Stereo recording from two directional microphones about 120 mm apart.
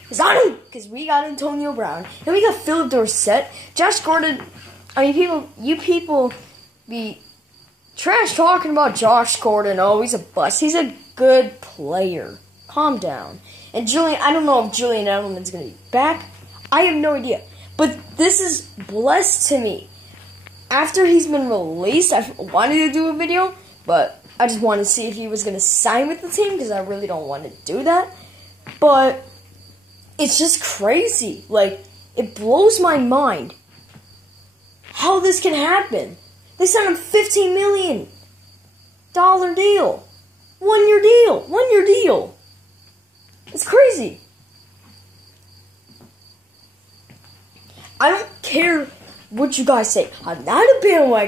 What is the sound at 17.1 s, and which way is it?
Speech, 20° right (ahead or behind).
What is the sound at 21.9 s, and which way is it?
A woman's voice, 45° right (ahead or behind).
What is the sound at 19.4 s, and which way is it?
A woman's voice, 25° right (ahead or behind).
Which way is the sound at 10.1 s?
20° right (ahead or behind).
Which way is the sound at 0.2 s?
30° right (ahead or behind).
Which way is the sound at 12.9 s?
15° right (ahead or behind).